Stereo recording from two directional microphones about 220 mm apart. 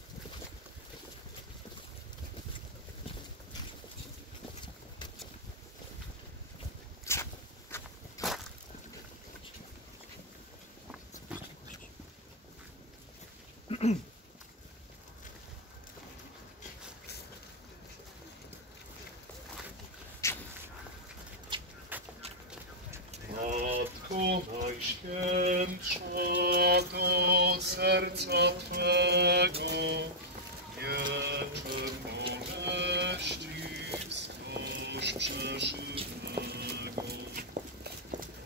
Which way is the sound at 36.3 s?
50° right (ahead or behind).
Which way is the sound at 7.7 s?
10° left (ahead or behind).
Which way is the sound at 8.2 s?
15° left (ahead or behind).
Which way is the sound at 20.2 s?
15° left (ahead or behind).